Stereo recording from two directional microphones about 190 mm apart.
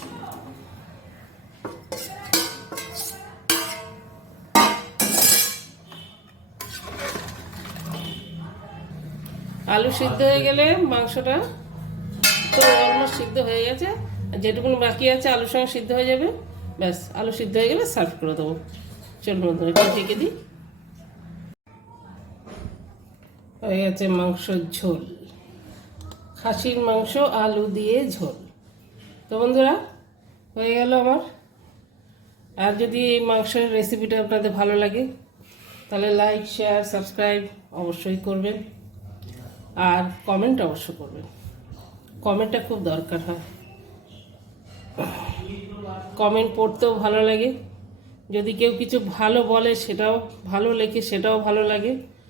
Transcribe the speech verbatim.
আলু সিদ্ধ হয়ে গেলে মাংসটা তো অলমোস্ট সিদ্ধ হয়ে গেছে, যেটুকু বাকি আছে আলুর সঙ্গে সিদ্ধ হয়ে যাবে। ব্যাস আলু সিদ্ধ হয়ে গেলে সার্ভ করে দেবো। চলুন বন্ধুরা একটু ঢেকে দিই। হয়ে গেছে মাংসর ঝোল, খাসির মাংস আলু দিয়ে ঝোল। তো বন্ধুরা হয়ে গেল আমার। আর যদি এই মাংসের রেসিপিটা আপনাদের ভালো লাগে তাহলে লাইক শেয়ার সাবস্ক্রাইব অবশ্যই করবেন, আর কমেন্ট অবশ্য করবেন। কমেন্টটা খুব দরকার হয়, কমেন্ট পড়তেও ভালো লাগে। যদি কেউ কিছু ভালো বলে সেটাও ভালো লেখে, সেটাও ভালো লাগে।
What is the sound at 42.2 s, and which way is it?
Speech, 35° right (ahead or behind).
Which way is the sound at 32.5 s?
40° right (ahead or behind).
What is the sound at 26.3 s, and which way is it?
A woman's voice, 35° right (ahead or behind).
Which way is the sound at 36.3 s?
Centre (ahead or behind).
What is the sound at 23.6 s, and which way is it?
A woman's voice, 35° right (ahead or behind).